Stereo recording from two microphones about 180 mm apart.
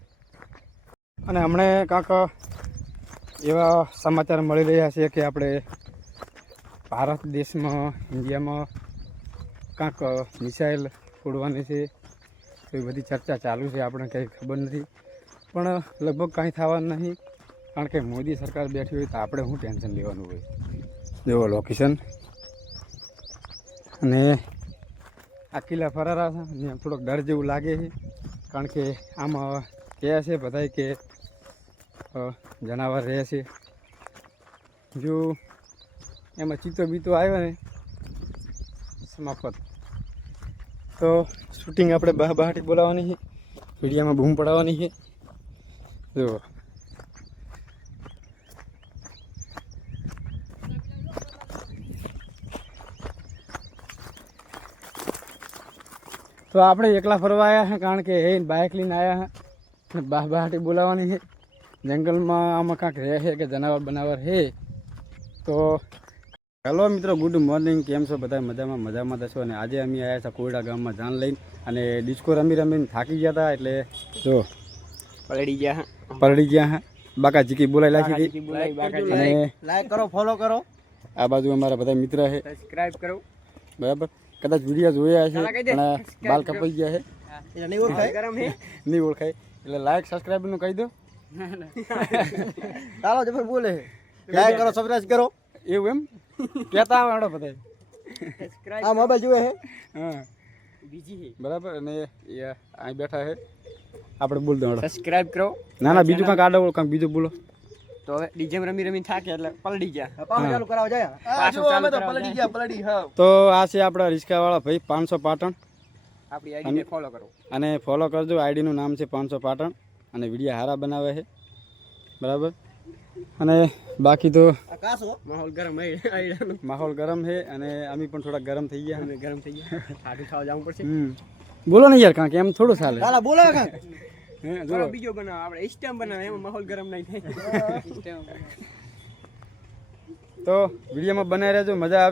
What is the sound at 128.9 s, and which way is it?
Speech, 55° left (ahead or behind).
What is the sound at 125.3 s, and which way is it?
Speech, 70° left (ahead or behind).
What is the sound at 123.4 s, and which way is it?
Speech, 25° right (ahead or behind).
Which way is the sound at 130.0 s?
55° left (ahead or behind).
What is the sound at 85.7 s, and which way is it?
Speech, 15° right (ahead or behind).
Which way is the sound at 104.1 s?
10° right (ahead or behind).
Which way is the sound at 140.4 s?
10° right (ahead or behind).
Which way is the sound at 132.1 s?
5° right (ahead or behind).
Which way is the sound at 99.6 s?
10° left (ahead or behind).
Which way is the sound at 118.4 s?
Centre (ahead or behind).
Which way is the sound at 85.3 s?
10° left (ahead or behind).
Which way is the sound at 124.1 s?
45° right (ahead or behind).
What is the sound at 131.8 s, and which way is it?
Speech, 15° right (ahead or behind).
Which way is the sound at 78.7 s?
40° right (ahead or behind).